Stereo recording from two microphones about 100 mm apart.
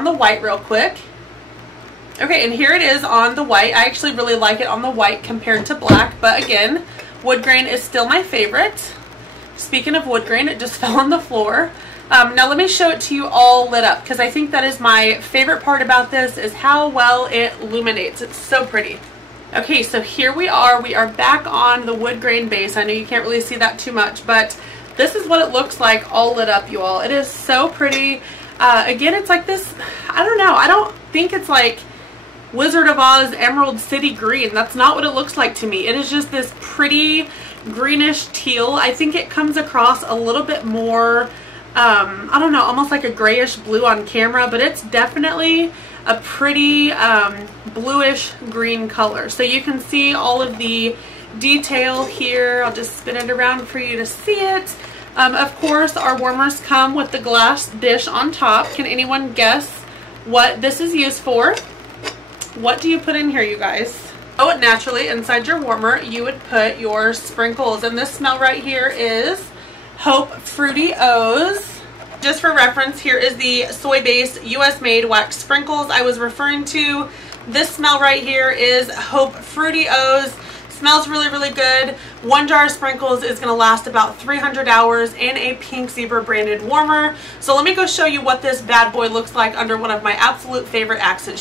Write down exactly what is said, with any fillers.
the white real quick. Okay, and here it is on the white. I actually really like it on the white compared to black, but again, wood grain is still my favorite. Speaking of wood grain, it just fell on the floor. Um, now let me show it to you all lit up, because I think that is my favorite part about this, is how well it illuminates. It's so pretty. Okay, so here we are. We are back on the wood grain base. I know you can't really see that too much, but this is what it looks like all lit up, you all. It is so pretty. Uh, again, it's like this, I don't know, I don't think it's like Wizard of Oz Emerald City green. That's not what it looks like to me. It is just this pretty greenish teal. I think it comes across a little bit more um I don't know, almost like a grayish blue on camera, but it's definitely a pretty um bluish green color. So you can see all of the detail here. I'll just spin it around for you to see it. Um, of course, our warmers come with the glass dish on top. Can anyone guess what this is used for? What do you put in here, you guys? Oh, naturally, inside your warmer, you would put your sprinkles. And this smell right here is Hope Fruity O's. Just for reference, here is the soy-based U S made wax sprinkles I was referring to. This smell right here is Hope Fruity O's. Smells really, really good. One jar of sprinkles is going to last about three hundred hours in a Pink Zebra branded warmer. So let me go show you what this bad boy looks like under one of my absolute favorite accent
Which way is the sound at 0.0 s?
15° right (ahead or behind).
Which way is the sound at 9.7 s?
15° right (ahead or behind).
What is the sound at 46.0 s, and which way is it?
Speech, 20° right (ahead or behind).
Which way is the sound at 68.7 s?
10° right (ahead or behind).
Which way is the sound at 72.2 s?
Centre (ahead or behind).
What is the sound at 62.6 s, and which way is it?
Speech, 15° right (ahead or behind).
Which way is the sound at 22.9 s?
15° right (ahead or behind).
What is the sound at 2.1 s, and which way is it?
Speech, 15° right (ahead or behind).